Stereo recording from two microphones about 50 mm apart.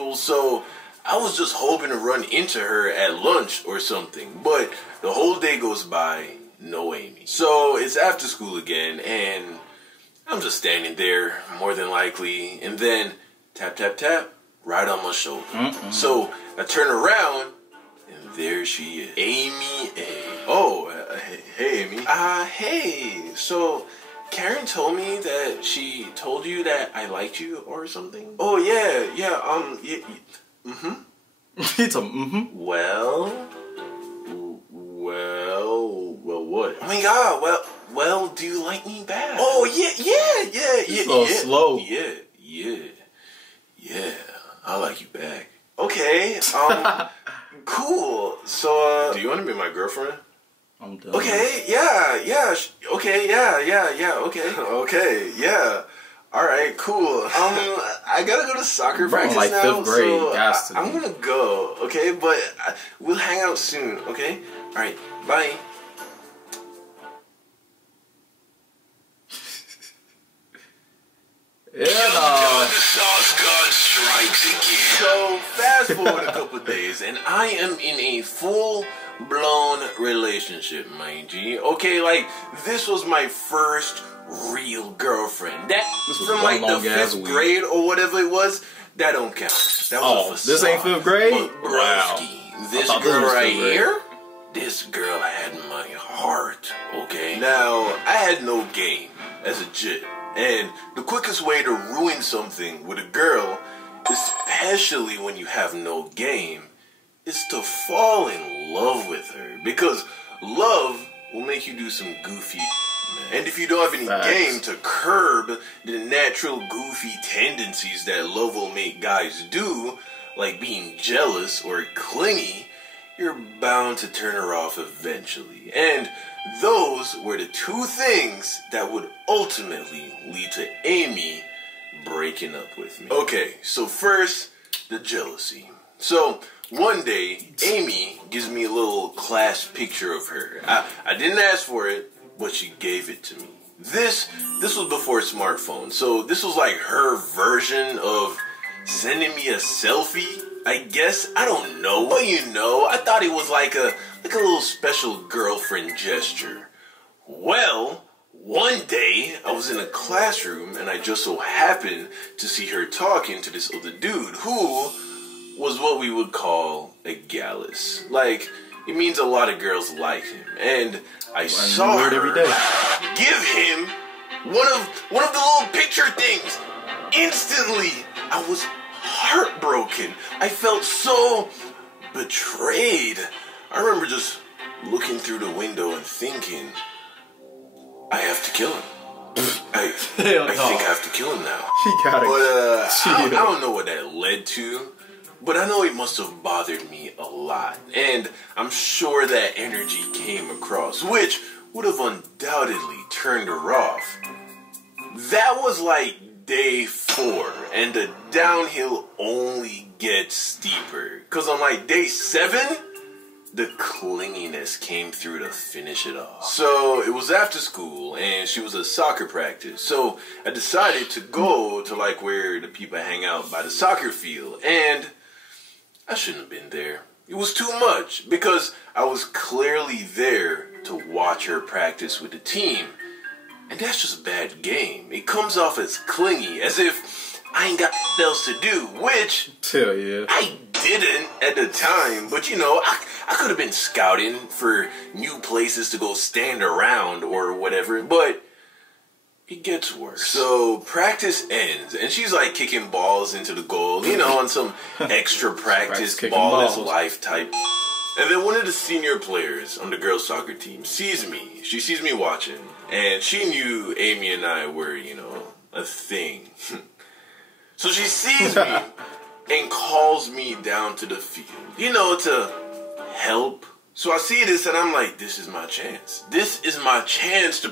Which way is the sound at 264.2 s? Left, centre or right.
Right.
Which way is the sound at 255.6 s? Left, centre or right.
Centre.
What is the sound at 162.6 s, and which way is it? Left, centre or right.
Speech, centre.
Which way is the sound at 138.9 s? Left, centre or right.
Centre.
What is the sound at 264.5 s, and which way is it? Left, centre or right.
Speech, centre.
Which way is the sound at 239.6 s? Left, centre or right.
Centre.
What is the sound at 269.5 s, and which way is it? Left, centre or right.
Speech, centre.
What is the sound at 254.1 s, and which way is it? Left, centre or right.
Speech, centre.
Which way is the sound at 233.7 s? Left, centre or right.
Centre.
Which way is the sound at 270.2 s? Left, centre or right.
Centre.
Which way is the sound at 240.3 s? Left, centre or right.
Centre.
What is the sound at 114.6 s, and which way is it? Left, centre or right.
Speech, centre.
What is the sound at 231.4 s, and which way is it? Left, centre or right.
Speech, centre.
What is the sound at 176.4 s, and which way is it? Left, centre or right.
Music, centre.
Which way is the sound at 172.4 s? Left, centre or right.
Centre.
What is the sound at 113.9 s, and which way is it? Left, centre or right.
Speech, centre.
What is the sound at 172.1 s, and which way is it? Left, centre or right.
Speech, centre.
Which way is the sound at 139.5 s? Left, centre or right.
Centre.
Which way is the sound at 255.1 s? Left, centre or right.
Centre.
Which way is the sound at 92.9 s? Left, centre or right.
Centre.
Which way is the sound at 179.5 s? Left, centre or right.
Centre.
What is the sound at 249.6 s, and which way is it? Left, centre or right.
Speech, right.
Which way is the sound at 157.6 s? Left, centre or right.
Centre.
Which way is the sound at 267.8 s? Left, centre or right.
Centre.